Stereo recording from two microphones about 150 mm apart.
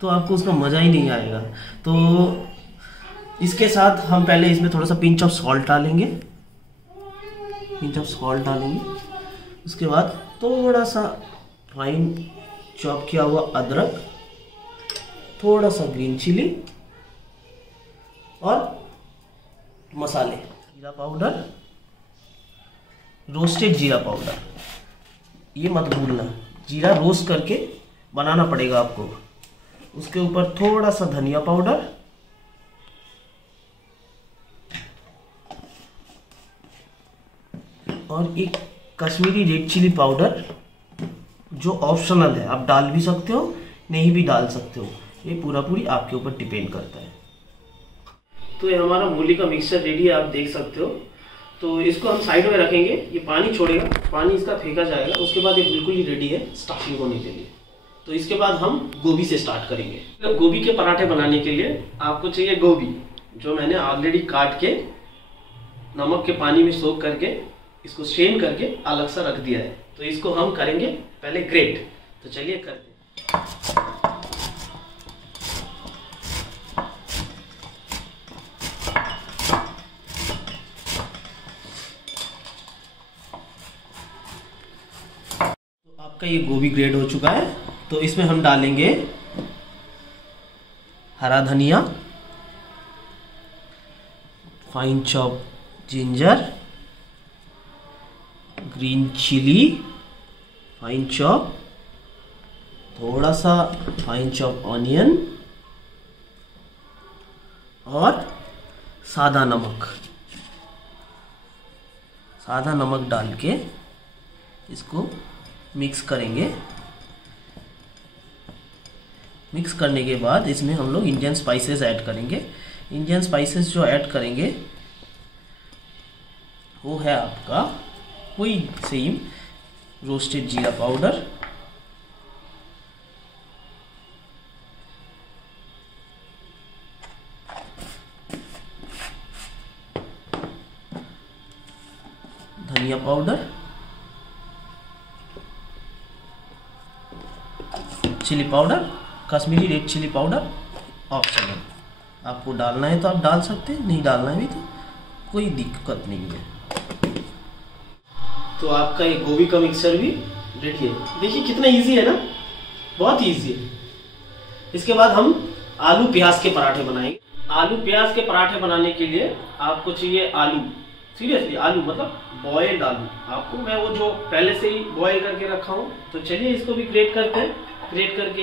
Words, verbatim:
तो आपको उसका मज़ा ही नहीं आएगा। तो इसके साथ हम पहले इसमें थोड़ा सा पिंच ऑफ सॉल्ट डालेंगे, पिंच ऑफ सॉल्ट डालेंगे। उसके बाद थोड़ा सा फाइन चॉप किया हुआ अदरक, थोड़ा सा ग्रीन चिली और मसाले, जीरा पाउडर, रोस्टेड जीरा पाउडर, ये मत भूलना, जीरा रोस्ट करके बनाना पड़ेगा आपको। उसके ऊपर थोड़ा सा धनिया पाउडर, और एक कश्मीरी रेड चिली पाउडर जो ऑप्शनल है, आप डाल भी सकते हो नहीं भी डाल सकते हो, ये पूरा पूरी आपके ऊपर डिपेंड करता है। तो ये हमारा मूली का मिक्सचर रेडी है, आप देख सकते हो। तो इसको हम साइड में रखेंगे, ये पानी छोड़ेगा, पानी इसका फेंका जाएगा, उसके बाद ये बिल्कुल ही रेडी है स्टफिंग होने के लिए। तो इसके बाद हम गोभी से स्टार्ट करेंगे। तो गोभी के पराठे बनाने के लिए आपको चाहिए गोभी, जो मैंने ऑलरेडी काट के नमक के पानी में सोख करके इसको स्ट्रेन करके अलग सा रख दिया है। तो इसको हम करेंगे पहले ग्रेट। तो चलिए करते हैं। तो आपका ये गोभी ग्रेट हो चुका है। तो इसमें हम डालेंगे हरा धनिया, fine chop ginger, green chilli fine chop, थोड़ा सा फाइन चॉप ऑनियन और सादा नमक। सादा नमक डाल के इसको मिक्स करेंगे। मिक्स करने के बाद इसमें हम लोग इंडियन स्पाइसेस ऐड करेंगे। इंडियन स्पाइसेस जो ऐड करेंगे वो है आपका वही सेम रोस्टेड जीरा पाउडर, धनिया powder, chilli powder, Kashmiri red chilli powder optional, आपको डालना है तो आप डाल सकते हैं, नहीं डालना है भी तो कोई दिक्कत नहीं है। तो आपका ये गोभी का मिक्सचर भी रेडी है। देखिए कितना इजी है ना, बहुत इजी है। इसके बाद हम आलू प्याज के पराठे बनाएंगे। आलू प्याज के पराठे बनाने के लिए आपको चाहिए आलू, सीरियसली आलू मतलब बॉयल्ड आलू। आपको मैं वो जो पहले से ही बॉयल करके रखा हूँ। तो चलिए इसको भी ग्रेट करते हैं। ग्रेट करके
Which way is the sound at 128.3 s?
5° left (ahead or behind).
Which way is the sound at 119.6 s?
5° right (ahead or behind).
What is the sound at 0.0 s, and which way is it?
Speech, 15° right (ahead or behind).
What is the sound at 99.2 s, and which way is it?
Speech, centre (ahead or behind).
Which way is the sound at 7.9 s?
20° right (ahead or behind).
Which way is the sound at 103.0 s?
20° right (ahead or behind).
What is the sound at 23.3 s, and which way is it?
A man's voice, 15° right (ahead or behind).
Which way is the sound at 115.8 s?
10° right (ahead or behind).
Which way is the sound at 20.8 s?
15° right (ahead or behind).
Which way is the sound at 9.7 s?
30° right (ahead or behind).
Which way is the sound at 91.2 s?
5° right (ahead or behind).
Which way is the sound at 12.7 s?
5° right (ahead or behind).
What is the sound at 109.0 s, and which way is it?
Speech, 10° left (ahead or behind).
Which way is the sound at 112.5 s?
Centre (ahead or behind).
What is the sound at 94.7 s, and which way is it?
A man's voice, 10° right (ahead or behind).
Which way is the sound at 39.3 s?
15° right (ahead or behind).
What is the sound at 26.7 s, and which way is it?
A man's voice, 15° right (ahead or behind).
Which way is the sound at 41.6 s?
10° right (ahead or behind).